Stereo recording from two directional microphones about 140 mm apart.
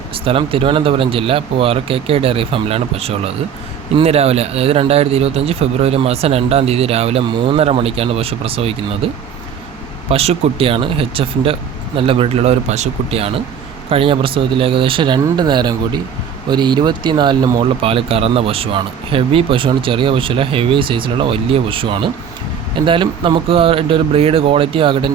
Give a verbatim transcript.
സ്ഥലം തിരുവനന്തപുരം ജില്ല Poovar K K diary ഫാമിലാണ് പശുവുള്ളത്. ഇന്ന് രാവിലെ അതായത് രണ്ടായിരത്തി ഇരുപത്തഞ്ച് ഫെബ്രുവരി മാസം രണ്ടാം തീയതി രാവിലെ മൂന്നര മണിക്കാണ് പശു പ്രസവിക്കുന്നത്. പശുക്കുട്ടിയാണ്, എച്ച് എഫിൻ്റെ നല്ല ബ്രീഡിലുള്ള ഒരു പശുക്കുട്ടിയാണ്. കഴിഞ്ഞ പ്രസവത്തിൽ ഏകദേശം രണ്ട് നേരം കൂടി ഒരു ഇരുപത്തിനാലിന് മുകളിൽ പാല് കറന്ന പശുവാണ്. ഹെവി പശുവാണ്, ചെറിയ പശുവല്ല, ഹെവി സൈസിലുള്ള വലിയ പശുവാണ്. എന്തായാലും നമുക്ക് അതിൻ്റെ ഒരു ബ്രീഡ് ക്വാളിറ്റി ആകട്ടെ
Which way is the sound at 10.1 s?
45° right (ahead or behind).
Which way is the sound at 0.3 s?
40° right (ahead or behind).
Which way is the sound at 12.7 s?
50° right (ahead or behind).